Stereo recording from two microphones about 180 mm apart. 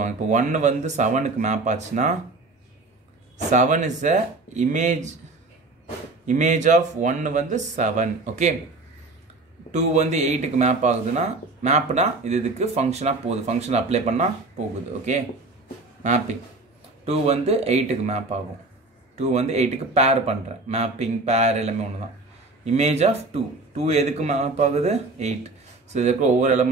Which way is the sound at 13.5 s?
35° right (ahead or behind).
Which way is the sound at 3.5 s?
40° right (ahead or behind).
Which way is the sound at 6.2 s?
40° right (ahead or behind).